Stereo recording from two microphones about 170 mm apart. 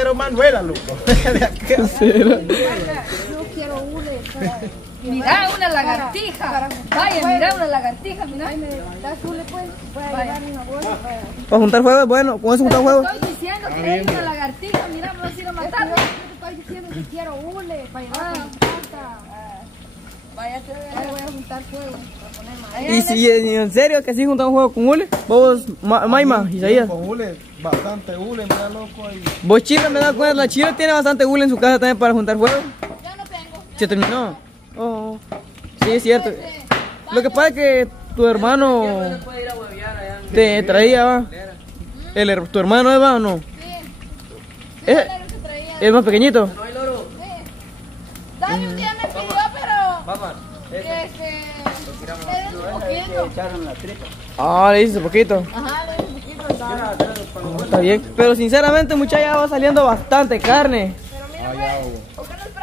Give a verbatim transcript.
Pero Manuela, loco. Yo quiero una. Mira una lagartija. Vaya, mira una lagartija. Mira. Para juntar fuego es bueno. ¿Cómo se junta fuego? Estoy diciendo que hay una lagartija. Mira, me vas a ir a matar. Yo estoy diciendo que quiero hule para llevar a mi casa. Vaya, voy a juntar fuego. Y si en serio que sí juntamos fuego con hule, vos, Maima, Isaías. Con hule, bastante hule, mira loco ahí. Vos Chile me da cuenta, la Chile tiene bastante hule en su casa también para juntar fuego. Ya no tengo. ¿Se terminó? Oh, sí, es cierto. Lo que pasa es que tu hermano te traía, va. El, ¿Tu hermano es, va o no? Sí. ¿Es, es más pequeñito? No hay loro. Sí. Dani un día me pidió, pero... Vamos. Que se... Ah, le dices poquito. Ajá, le dices poquito. Está bien. Pero sinceramente, muchacha, ya va saliendo bastante carne.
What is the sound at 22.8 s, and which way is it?
Speech, 15° left (ahead or behind).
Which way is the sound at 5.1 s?
Centre (ahead or behind).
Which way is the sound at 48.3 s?
25° left (ahead or behind).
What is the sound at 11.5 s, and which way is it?
Speech, 15° left (ahead or behind).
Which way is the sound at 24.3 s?
5° right (ahead or behind).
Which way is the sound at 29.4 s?
5° left (ahead or behind).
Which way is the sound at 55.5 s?
25° left (ahead or behind).